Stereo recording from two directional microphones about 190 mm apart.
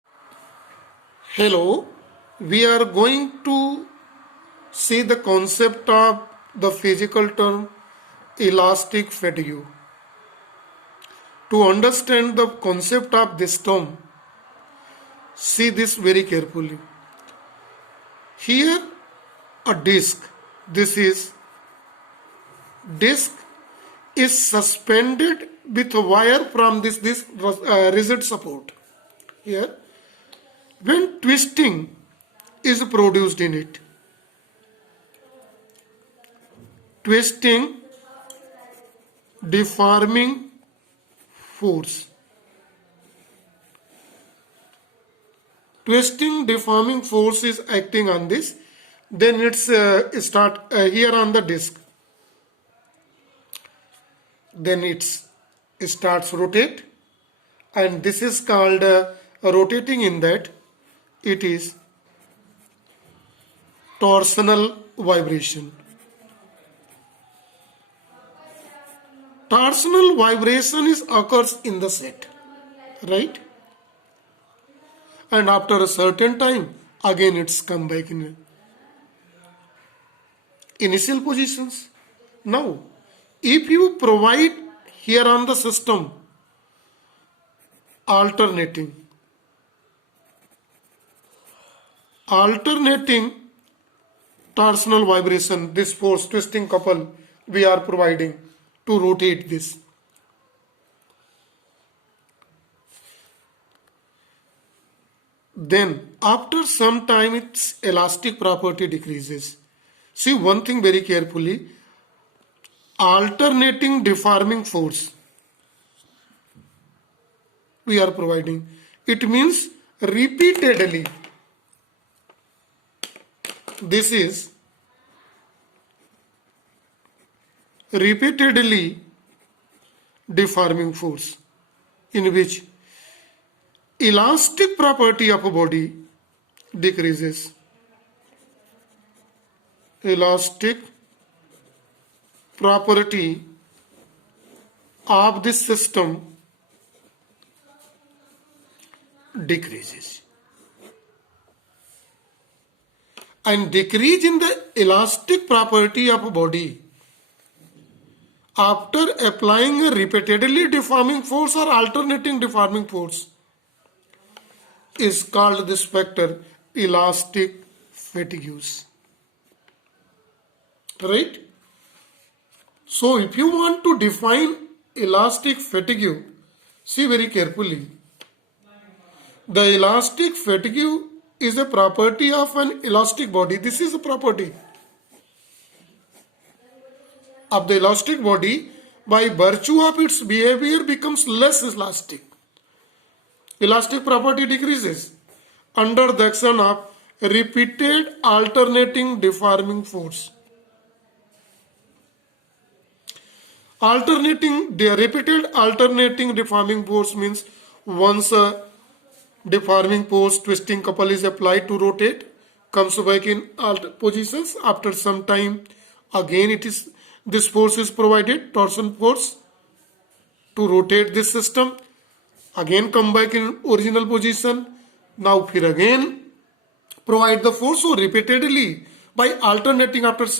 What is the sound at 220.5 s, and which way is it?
Speech, 30° left (ahead or behind).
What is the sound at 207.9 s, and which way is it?
Speech, 40° left (ahead or behind).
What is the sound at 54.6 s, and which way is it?
Speech, 45° left (ahead or behind).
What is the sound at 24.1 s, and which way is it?
Speech, 45° left (ahead or behind).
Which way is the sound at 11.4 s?
50° left (ahead or behind).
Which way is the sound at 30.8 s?
45° left (ahead or behind).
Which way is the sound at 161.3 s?
40° left (ahead or behind).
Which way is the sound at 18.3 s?
45° left (ahead or behind).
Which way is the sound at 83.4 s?
45° left (ahead or behind).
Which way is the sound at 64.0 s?
45° left (ahead or behind).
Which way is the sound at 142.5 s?
45° left (ahead or behind).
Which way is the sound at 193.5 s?
30° left (ahead or behind).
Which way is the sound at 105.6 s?
45° left (ahead or behind).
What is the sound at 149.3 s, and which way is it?
A woman's voice, 45° left (ahead or behind).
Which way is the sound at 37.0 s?
45° left (ahead or behind).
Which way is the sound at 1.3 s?
35° left (ahead or behind).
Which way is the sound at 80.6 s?
45° left (ahead or behind).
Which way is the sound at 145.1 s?
45° left (ahead or behind).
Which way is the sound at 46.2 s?
35° left (ahead or behind).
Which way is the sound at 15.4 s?
45° left (ahead or behind).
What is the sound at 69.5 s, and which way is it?
Speech, 40° left (ahead or behind).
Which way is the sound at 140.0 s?
45° left (ahead or behind).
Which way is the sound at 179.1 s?
30° left (ahead or behind).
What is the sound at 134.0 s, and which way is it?
A man's voice, 45° left (ahead or behind).